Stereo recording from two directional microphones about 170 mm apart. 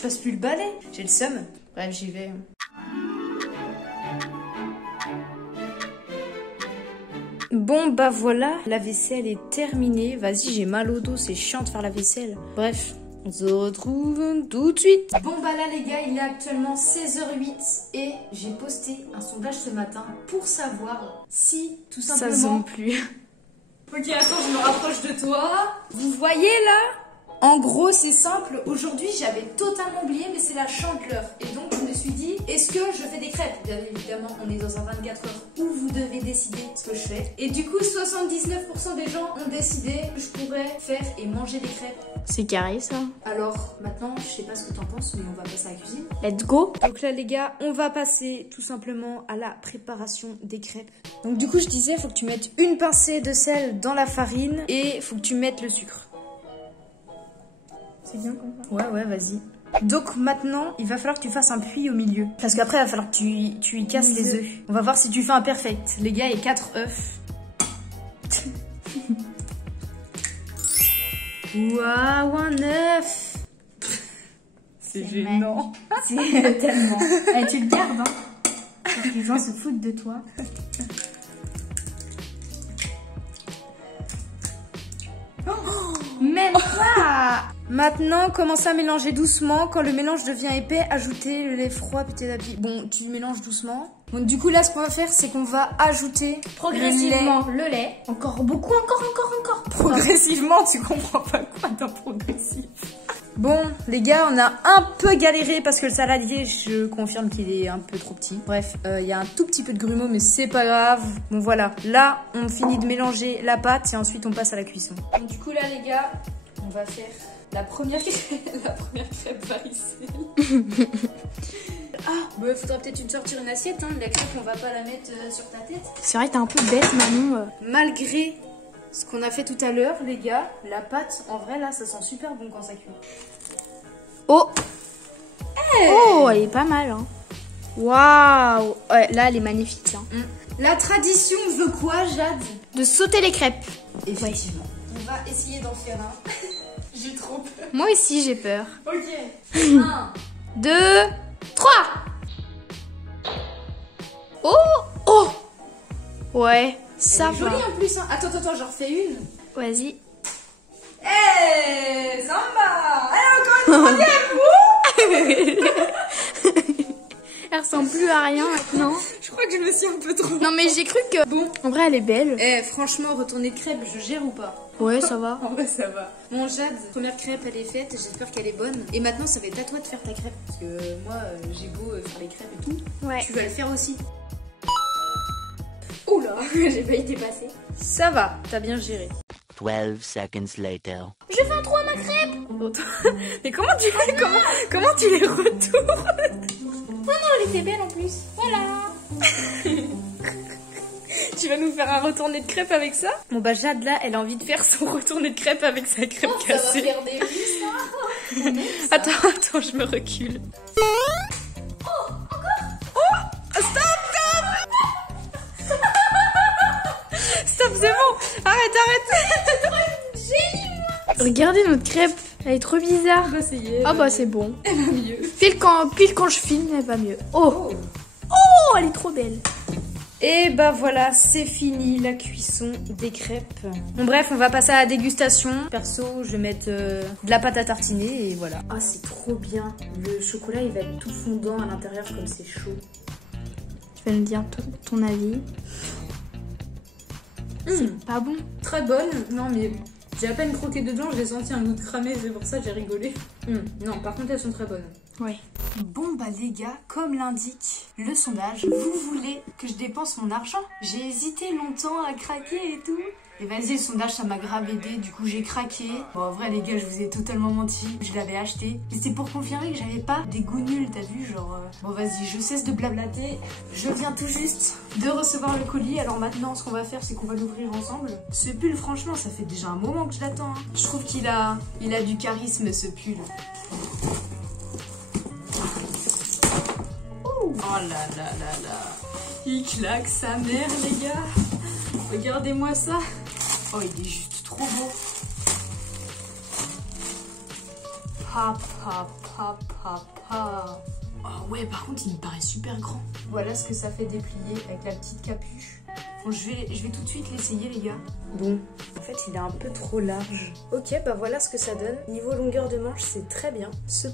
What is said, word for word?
Je passe plus le balai. J'ai le seum. Bref, j'y vais. Bon bah voilà, la vaisselle est terminée. Vas-y, j'ai mal au dos, c'est chiant de faire la vaisselle. Bref, on se retrouve tout de suite. Bon bah là les gars, il est actuellement seize heures huit et j'ai posté un sondage ce matin pour savoir si tout simplement... Ça zoome plus. Ok, attends, je me rapproche de toi. Vous voyez là? En gros, c'est simple. Aujourd'hui, j'avais totalement oublié, mais c'est la Chandeleur. Et donc, je me suis dit, est-ce que je fais des crêpes? Bien évidemment, on est dans un vingt-quatre heures où vous devez décider ce que je fais. Et du coup, soixante-dix-neuf pour cent des gens ont décidé que je pourrais faire et manger des crêpes. C'est carré, ça. Alors, maintenant, je sais pas ce que t'en penses, mais on va passer à la cuisine. Let's go. Donc là, les gars, on va passer tout simplement à la préparation des crêpes. Donc du coup, je disais, faut que tu mettes une pincée de sel dans la farine et faut que tu mettes le sucre. C'est bien comme ça? Ouais, ouais, vas-y. Donc maintenant, il va falloir que tu fasses un puits au milieu. Parce qu'après, il va falloir que tu, tu y casses les œufs. On va voir si tu fais un perfect. Les gars, il y a quatre œufs. Waouh, un œuf. C'est gênant. C'est tellement. Eh, tu le gardes, hein. Pour que les gens se foutent de toi. Oh, même pas. Maintenant, commencez à mélanger doucement. Quand le mélange devient épais, ajoutez le lait froid petit à petit. Bon, tu mélanges doucement. Donc du coup là, ce qu'on va faire, c'est qu'on va ajouter progressivement le lait. le lait. Encore beaucoup, encore, encore, encore. Progressivement, tu comprends pas quoi dans progressif. Bon, les gars, on a un peu galéré parce que le saladier, je confirme qu'il est un peu trop petit. Bref, il euh, y a un tout petit peu de grumeaux, mais c'est pas grave. Bon, voilà. Là, on finit de mélanger la pâte et ensuite on passe à la cuisson. Donc du coup là, les gars, on va faire la première crêpe, la première crêpe varicelle. Ah, bah faudra peut-être une sortir une assiette, hein. La crêpe, on va pas la mettre euh, sur ta tête. C'est vrai, t'es un peu bête, Manon. Malgré ce qu'on a fait tout à l'heure, les gars, la pâte, en vrai, là, ça sent super bon quand ça cuit. Oh hey. Oh, elle est pas mal, hein. Waouh. Ouais, là, elle est magnifique, hein. Mm. La tradition veut quoi, Jade? De sauter les crêpes. Effectivement. Ouais. On va essayer d'en faire un. J'ai trop peur. Moi aussi, j'ai peur. Ok. un, deux, trois. Oh. Oh. Ouais, ça va. Joli en plus, hein. Attends, attends, j'en refais une. Vas-y. Eh, Samba. Alors, quand troisième vous. Elle ressemble plus à rien maintenant. Je crois que je me suis un peu trop. Non, mais j'ai cru que. Bon, en vrai, elle est belle. Eh, franchement, retourner de crêpes, je gère ou pas? Ouais, ça va. En vrai, ça va. Bon, Jade, première crêpe, elle est faite. J'espère qu'elle est bonne. Et maintenant, ça va être à toi de faire ta crêpe. Parce que euh, moi, euh, j'ai beau euh, faire les crêpes et tout. Ouais. Tu vas le faire aussi. Oula, j'ai failli dépasser. Ça va, t'as bien géré. twelve seconds later. Je fais un trou à ma crêpe. Mais comment tu les, comment, comment tu les retournes? Oh non, elle était belle en plus. Voilà. Tu vas nous faire un retourné de crêpe avec ça? Bon bah Jade là, elle a envie de faire son retourné de crêpe avec sa crêpe oh, cassée. Ça va faire des vues, ça. Attends, attends, je me recule. Oh, encore? Oh, stop, stop. Stop, c'est bon. Arrête, arrête. C'est trop génie, moi. Regardez notre crêpe. Elle est trop bizarre. Bah, ah bah c'est bon. Elle va mieux. Pile quand, pile quand je filme, elle va mieux. Oh. oh Oh, elle est trop belle. Et bah voilà, c'est fini la cuisson des crêpes. Bon bref, on va passer à la dégustation. Perso, je vais mettre euh, de la pâte à tartiner et voilà. Ah, c'est trop bien. Le chocolat, il va être tout fondant à l'intérieur comme c'est chaud. Tu vas nous dire ton, ton avis. Mmh. C'est pas bon. Très bonne. Non mais j'ai à peine croqué dedans, j'ai senti un goût de cramé, c'est pour ça que j'ai rigolé. Mmh. Non, par contre elles sont très bonnes. Ouais. Bon bah les gars, comme l'indique le sondage, vous voulez que je dépense mon argent? J'ai hésité longtemps à craquer et tout. Et vas-y, le sondage ça m'a grave aidé, du coup j'ai craqué. Bon en vrai les gars, je vous ai totalement menti, je l'avais acheté. Mais c'est pour confirmer que j'avais pas des goûts nuls, t'as vu, genre... Euh... Bon vas-y, je cesse de blablater. Je viens tout juste de recevoir le colis, alors maintenant ce qu'on va faire c'est qu'on va l'ouvrir ensemble. Ce pull franchement ça fait déjà un moment que je l'attends. Hein. Je trouve qu'il a, il a du charisme ce pull. Oh là là là là. Il claque sa mère les gars. Regardez-moi ça. Oh il est juste trop beau. Hop hop hop hop hop. Oh ouais par contre il me paraît super grand. Voilà ce que ça fait déplier avec la petite capuche. Bon je vais, je vais tout de suite l'essayer les gars. Bon en fait il est un peu trop large. Ok bah voilà ce que ça donne. Niveau longueur de manche c'est très bien. Ce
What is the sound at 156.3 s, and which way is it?
Speech, centre (ahead or behind).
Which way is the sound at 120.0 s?
Centre (ahead or behind).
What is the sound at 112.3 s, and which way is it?
Speech, 15° right (ahead or behind).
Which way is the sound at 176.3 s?
60° right (ahead or behind).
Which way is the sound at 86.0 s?
5° right (ahead or behind).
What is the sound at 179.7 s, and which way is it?
A woman's voice, 90° right.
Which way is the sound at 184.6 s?
Centre (ahead or behind).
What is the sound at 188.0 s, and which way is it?
A woman's voice, 10° right (ahead or behind).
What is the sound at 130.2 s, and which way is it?
Speech, 10° right (ahead or behind).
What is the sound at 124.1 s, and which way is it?
Music, centre (ahead or behind).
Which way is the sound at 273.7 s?
15° right (ahead or behind).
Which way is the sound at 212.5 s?
5° right (ahead or behind).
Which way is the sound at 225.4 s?
Centre (ahead or behind).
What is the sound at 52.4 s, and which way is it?
A woman's voice, 20° right (ahead or behind).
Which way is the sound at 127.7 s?
55° right (ahead or behind).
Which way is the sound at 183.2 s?
85° right.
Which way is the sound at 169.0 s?
70° right (ahead or behind).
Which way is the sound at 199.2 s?
15° right (ahead or behind).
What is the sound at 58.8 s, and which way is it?
A woman's voice, 10° right (ahead or behind).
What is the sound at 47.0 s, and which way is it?
A woman's voice, 10° right (ahead or behind).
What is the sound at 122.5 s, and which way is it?
Music, 65° right (ahead or behind).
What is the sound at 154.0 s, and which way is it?
Music, 5° right (ahead or behind).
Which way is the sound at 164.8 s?
5° right (ahead or behind).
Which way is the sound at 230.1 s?
10° right (ahead or behind).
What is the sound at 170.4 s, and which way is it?
A woman's voice, centre (ahead or behind).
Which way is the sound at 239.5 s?
Centre (ahead or behind).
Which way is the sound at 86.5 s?
30° right (ahead or behind).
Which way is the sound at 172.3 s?
60° right (ahead or behind).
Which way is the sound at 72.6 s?
5° right (ahead or behind).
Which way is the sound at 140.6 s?
85° right.